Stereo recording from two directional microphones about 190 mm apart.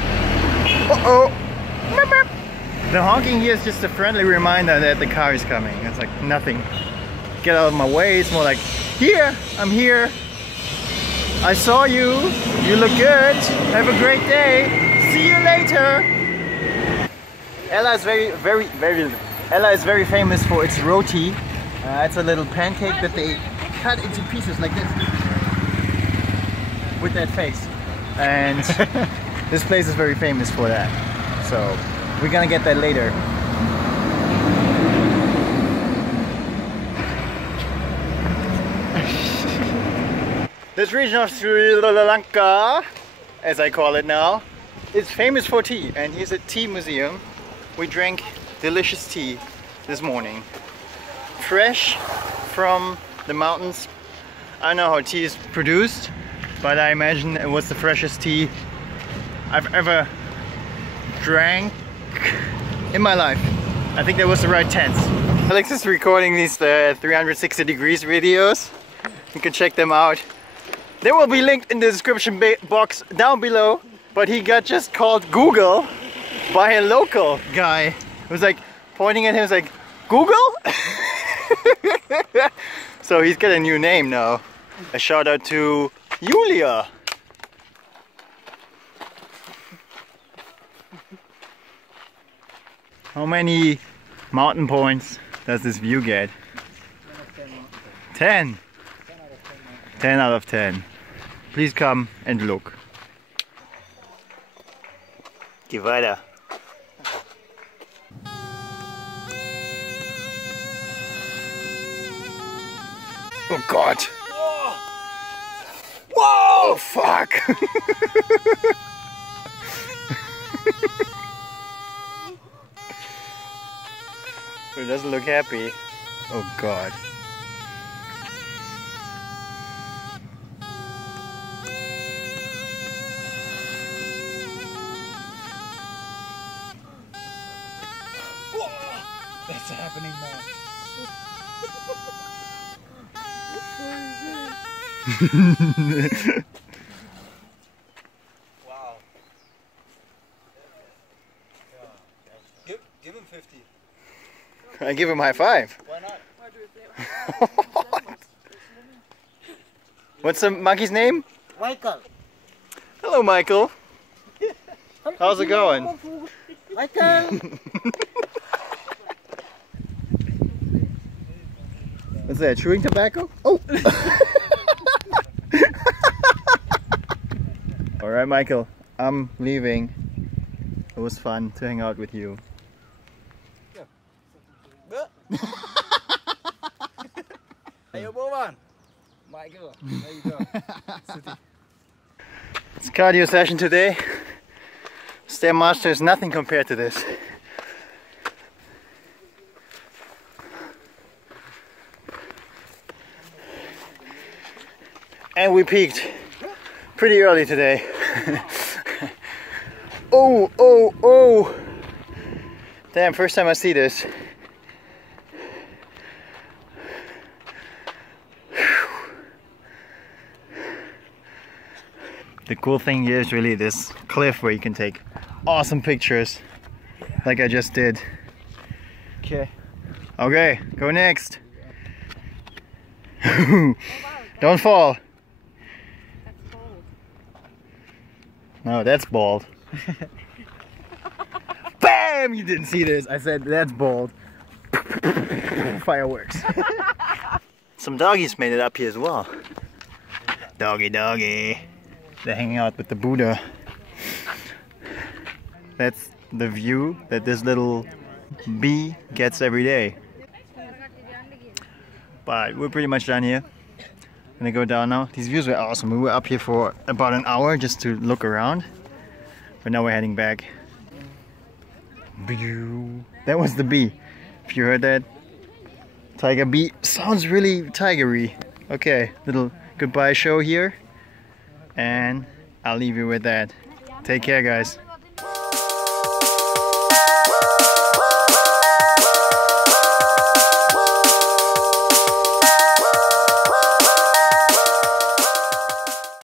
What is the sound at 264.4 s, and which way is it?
Speech, 5° right (ahead or behind).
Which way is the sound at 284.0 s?
Centre (ahead or behind).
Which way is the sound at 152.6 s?
35° right (ahead or behind).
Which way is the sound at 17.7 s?
Centre (ahead or behind).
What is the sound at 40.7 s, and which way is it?
Speech, 5° right (ahead or behind).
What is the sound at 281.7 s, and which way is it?
Speech, 5° left (ahead or behind).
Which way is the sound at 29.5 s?
20° left (ahead or behind).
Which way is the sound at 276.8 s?
10° right (ahead or behind).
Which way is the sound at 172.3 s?
15° right (ahead or behind).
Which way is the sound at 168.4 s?
10° left (ahead or behind).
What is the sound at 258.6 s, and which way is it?
Speech, 10° left (ahead or behind).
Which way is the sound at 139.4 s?
30° right (ahead or behind).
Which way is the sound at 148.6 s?
35° right (ahead or behind).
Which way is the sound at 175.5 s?
15° right (ahead or behind).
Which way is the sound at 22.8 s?
Centre (ahead or behind).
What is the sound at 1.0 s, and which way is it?
Speech, 10° right (ahead or behind).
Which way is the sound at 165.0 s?
5° right (ahead or behind).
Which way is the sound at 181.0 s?
15° right (ahead or behind).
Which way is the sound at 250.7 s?
5° left (ahead or behind).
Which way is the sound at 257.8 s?
50° left (ahead or behind).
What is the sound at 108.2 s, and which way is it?
Bagpipes, centre (ahead or behind).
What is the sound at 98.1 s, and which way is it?
Speech, centre (ahead or behind).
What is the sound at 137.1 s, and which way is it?
Music, centre (ahead or behind).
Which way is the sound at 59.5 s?
5° right (ahead or behind).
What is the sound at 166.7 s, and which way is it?
Speech, 55° left (ahead or behind).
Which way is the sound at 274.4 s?
5° left (ahead or behind).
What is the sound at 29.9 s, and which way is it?
Speech, 5° left (ahead or behind).